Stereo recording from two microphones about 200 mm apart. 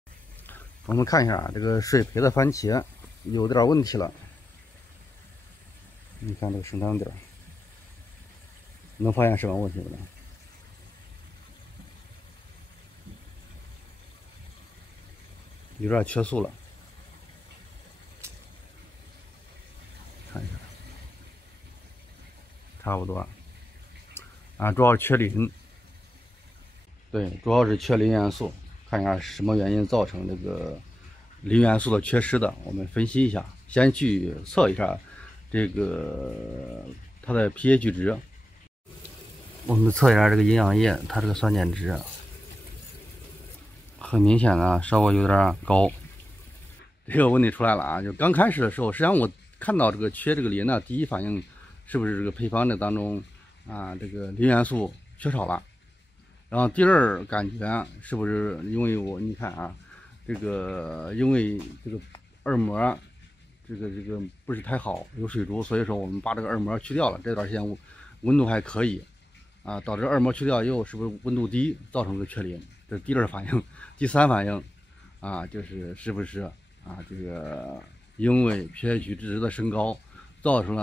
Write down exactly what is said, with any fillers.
我们看一下啊，这个水培的番茄有点问题了。你看这个生长点，能发现什么问题没有？有点缺素了。看一下，差不多。啊，主要是缺磷。对，主要是缺磷元素。看一下什么原因造成这个磷元素的缺失的，我们分析一下。先去测一下这个它的 pH 值。我们测一下这个营养液，它这个酸碱值，很明显的稍微有点高。这个问题出来了啊！就刚开始的时候，实际上我看到这个缺这个磷呢，第一反应是不是这个配方的当中啊，这个磷元素缺少了？然后第二感觉是不是因为我你看啊，这个因为这个二膜这个这个不是太好，有水珠，所以说我们把这个二膜去掉了。这段时间温度还可以啊，导致二膜去掉以后是不是温度低，造成这个缺磷？这是第二反应。第三反应啊，就是是不是啊这个因为 pH 值的升高造成了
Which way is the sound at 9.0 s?
10° left (ahead or behind).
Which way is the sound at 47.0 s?
10° left (ahead or behind).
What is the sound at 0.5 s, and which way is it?
Speech, 10° left (ahead or behind).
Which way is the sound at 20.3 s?
10° left (ahead or behind).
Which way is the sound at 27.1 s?
Centre (ahead or behind).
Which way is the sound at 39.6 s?
5° right (ahead or behind).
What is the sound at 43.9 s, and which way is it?
Speech, 5° left (ahead or behind).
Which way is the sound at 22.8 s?
10° left (ahead or behind).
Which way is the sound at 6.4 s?
15° left (ahead or behind).